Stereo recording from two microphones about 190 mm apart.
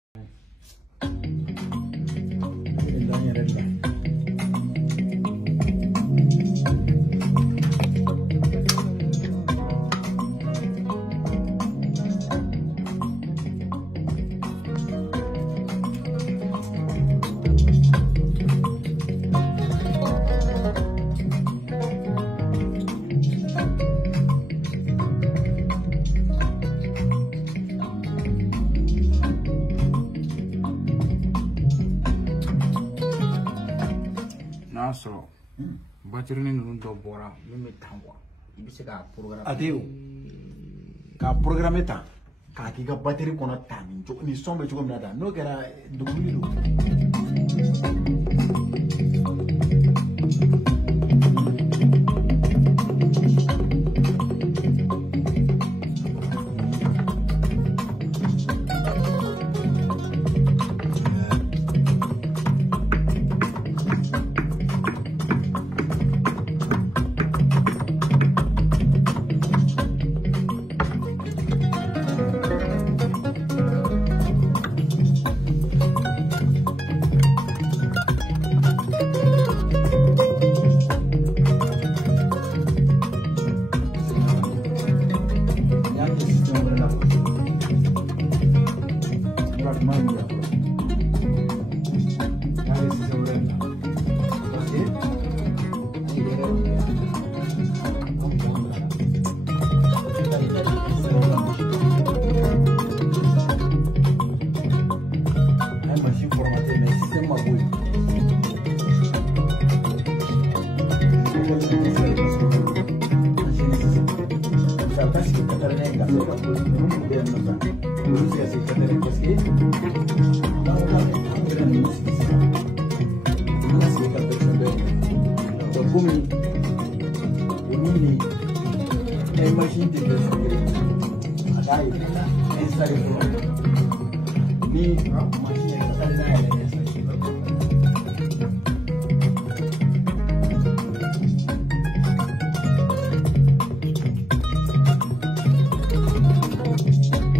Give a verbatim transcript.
Rendahnya rendah. So, bacirin nundo bora, mimi tangwa. Ibise ka program. Adeu. Ka program eta. Ka ki ka bateri kono tani. Jo ni sombe jo mnada. No kera ndugumiru.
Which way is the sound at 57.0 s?
Centre (ahead or behind).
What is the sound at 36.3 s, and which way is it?
Speech, centre (ahead or behind).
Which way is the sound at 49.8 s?
15° left (ahead or behind).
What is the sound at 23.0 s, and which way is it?
Music, 45° left (ahead or behind).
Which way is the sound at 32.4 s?
5° left (ahead or behind).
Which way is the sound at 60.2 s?
Centre (ahead or behind).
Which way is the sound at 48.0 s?
20° left (ahead or behind).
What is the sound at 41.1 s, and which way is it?
Speech, centre (ahead or behind).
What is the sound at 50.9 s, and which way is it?
Music, centre (ahead or behind).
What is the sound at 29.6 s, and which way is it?
Music, 35° left (ahead or behind).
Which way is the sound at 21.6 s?
Centre (ahead or behind).